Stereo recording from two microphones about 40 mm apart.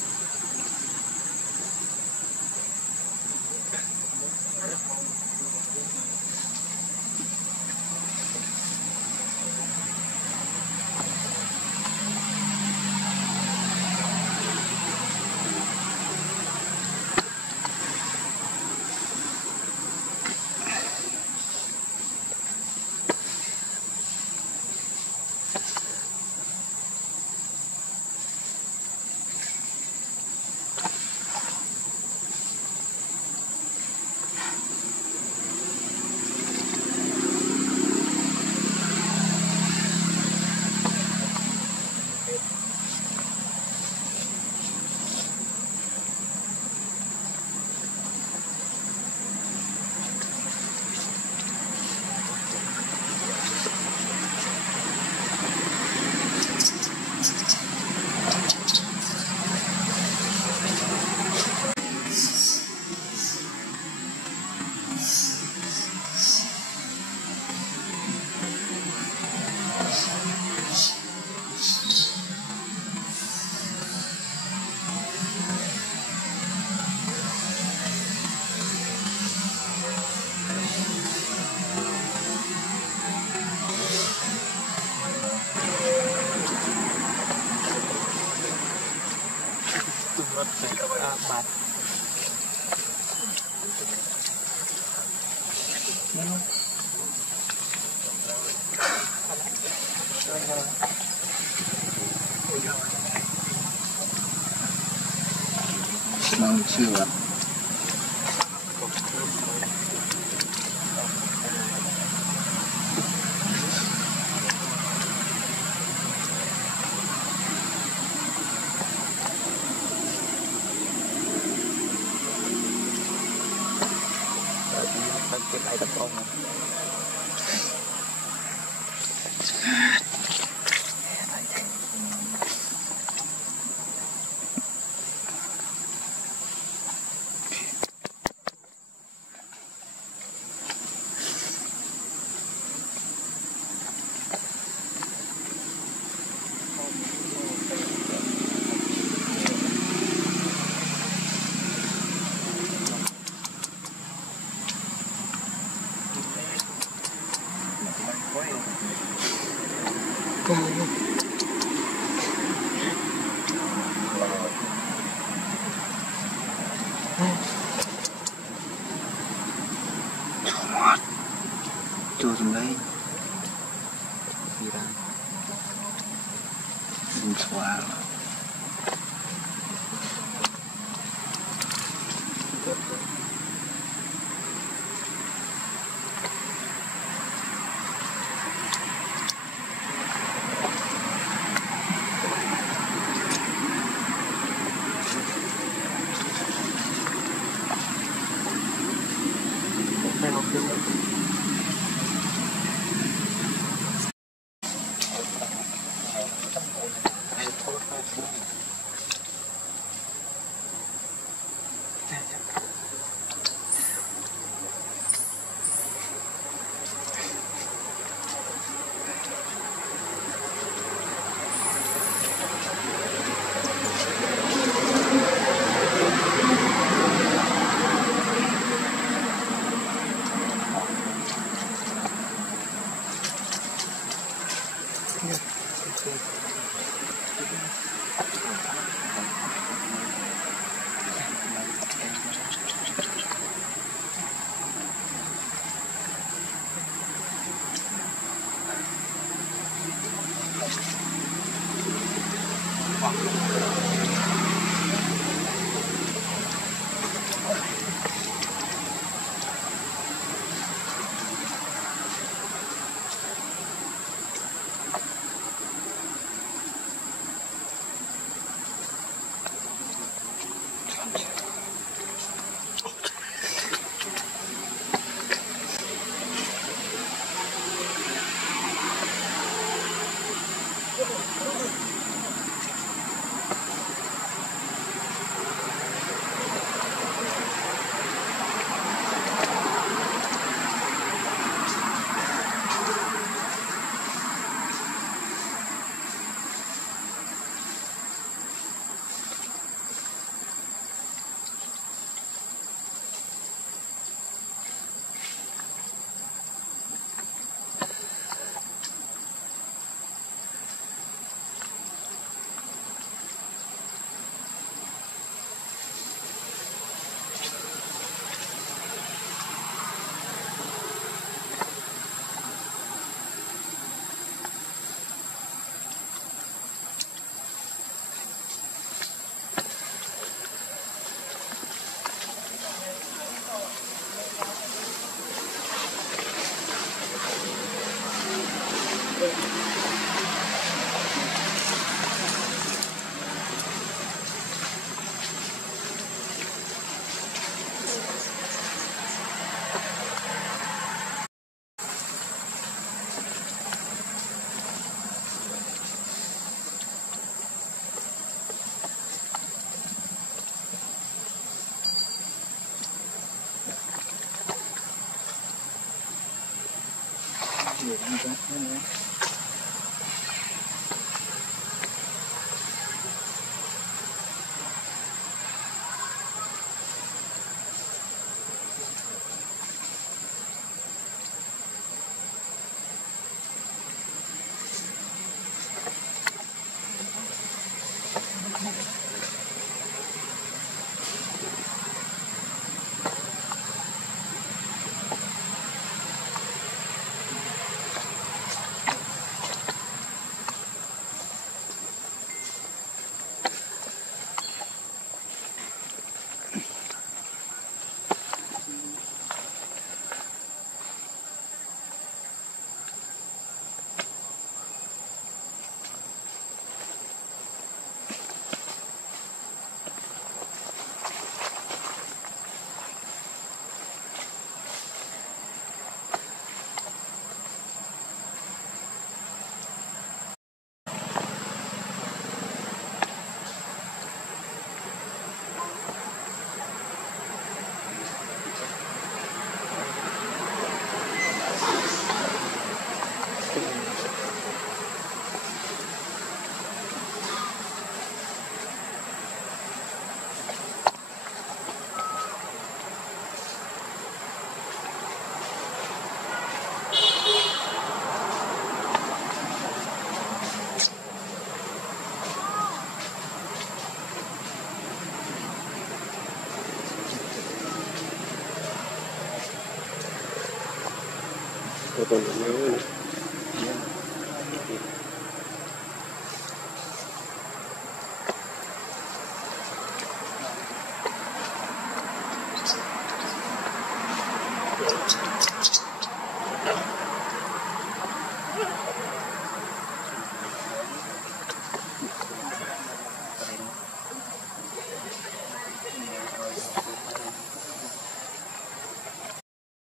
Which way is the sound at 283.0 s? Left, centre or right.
Centre.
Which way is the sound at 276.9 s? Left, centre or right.
Centre.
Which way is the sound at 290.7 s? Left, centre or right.
Centre.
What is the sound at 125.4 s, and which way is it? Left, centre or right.
Vehicle, right.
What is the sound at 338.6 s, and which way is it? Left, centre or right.
Vehicle, centre.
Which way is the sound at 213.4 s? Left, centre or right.
Centre.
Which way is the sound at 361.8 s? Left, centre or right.
Right.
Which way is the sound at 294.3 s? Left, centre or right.
Centre.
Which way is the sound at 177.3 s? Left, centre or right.
Right.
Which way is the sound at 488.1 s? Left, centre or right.
Centre.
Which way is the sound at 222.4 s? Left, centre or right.
Right.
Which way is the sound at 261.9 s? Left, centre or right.
Centre.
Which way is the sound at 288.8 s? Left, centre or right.
Centre.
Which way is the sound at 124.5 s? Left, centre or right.
Right.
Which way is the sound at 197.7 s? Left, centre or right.
Right.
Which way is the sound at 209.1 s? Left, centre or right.
Centre.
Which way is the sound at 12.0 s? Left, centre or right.
Right.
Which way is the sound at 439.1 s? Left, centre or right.
Centre.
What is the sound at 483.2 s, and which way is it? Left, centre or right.
Insect, centre.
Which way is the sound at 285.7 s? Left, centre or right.
Centre.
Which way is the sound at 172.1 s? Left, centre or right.
Right.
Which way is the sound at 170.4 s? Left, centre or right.
Right.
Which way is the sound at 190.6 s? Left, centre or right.
Right.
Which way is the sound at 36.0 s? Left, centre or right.
Centre.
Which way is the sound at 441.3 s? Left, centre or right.
Centre.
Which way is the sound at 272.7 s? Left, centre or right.
Centre.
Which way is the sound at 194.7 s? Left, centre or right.
Centre.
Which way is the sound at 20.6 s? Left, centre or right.
Right.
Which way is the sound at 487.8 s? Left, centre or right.
Right.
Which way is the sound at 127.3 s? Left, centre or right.
Right.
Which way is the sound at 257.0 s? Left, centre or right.
Centre.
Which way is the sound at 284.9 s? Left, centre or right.
Right.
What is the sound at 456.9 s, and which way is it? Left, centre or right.
Vehicle, centre.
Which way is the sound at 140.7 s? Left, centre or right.
Right.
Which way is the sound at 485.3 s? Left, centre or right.
Right.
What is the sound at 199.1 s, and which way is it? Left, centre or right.
Vehicle, centre.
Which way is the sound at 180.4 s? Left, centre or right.
Centre.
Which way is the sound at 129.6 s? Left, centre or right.
Centre.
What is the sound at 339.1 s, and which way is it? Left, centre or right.
Vacuum cleaner, centre.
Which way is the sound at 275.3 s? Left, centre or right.
Centre.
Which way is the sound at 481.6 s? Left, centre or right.
Right.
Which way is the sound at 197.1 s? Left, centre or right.
Centre.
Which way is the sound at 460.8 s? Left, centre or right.
Right.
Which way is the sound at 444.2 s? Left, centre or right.
Centre.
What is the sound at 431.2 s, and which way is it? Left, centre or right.
Vehicle, centre.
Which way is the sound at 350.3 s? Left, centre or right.
Centre.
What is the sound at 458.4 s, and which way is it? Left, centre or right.
Insect, centre.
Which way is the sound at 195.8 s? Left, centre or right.
Right.